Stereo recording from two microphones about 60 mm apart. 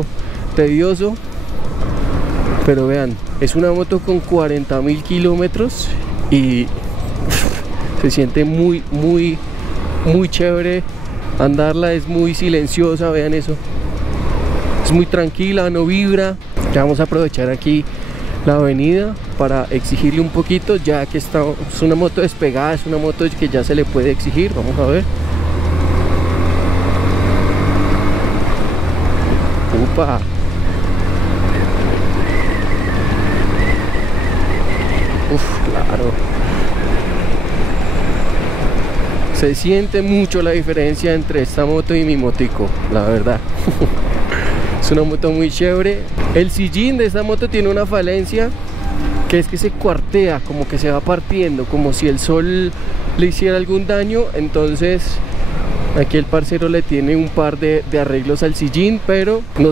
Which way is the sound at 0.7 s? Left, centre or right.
Right.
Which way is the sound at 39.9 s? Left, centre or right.
Centre.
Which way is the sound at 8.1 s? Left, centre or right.
Centre.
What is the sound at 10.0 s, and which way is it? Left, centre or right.
Speech, right.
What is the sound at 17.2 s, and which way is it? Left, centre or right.
Speech, centre.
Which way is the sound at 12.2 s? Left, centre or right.
Right.